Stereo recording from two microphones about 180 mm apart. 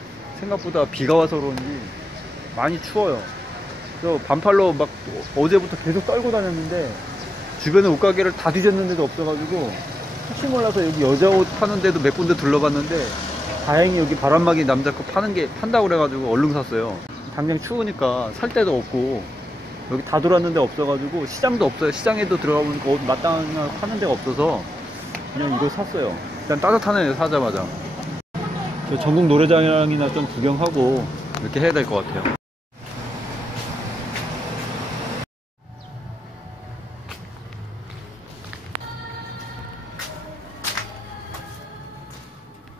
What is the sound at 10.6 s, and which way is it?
Speech, 15° right (ahead or behind).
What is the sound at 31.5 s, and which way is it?
Speech, 5° right (ahead or behind).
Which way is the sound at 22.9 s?
25° right (ahead or behind).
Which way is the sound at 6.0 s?
20° right (ahead or behind).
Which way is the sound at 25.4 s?
20° right (ahead or behind).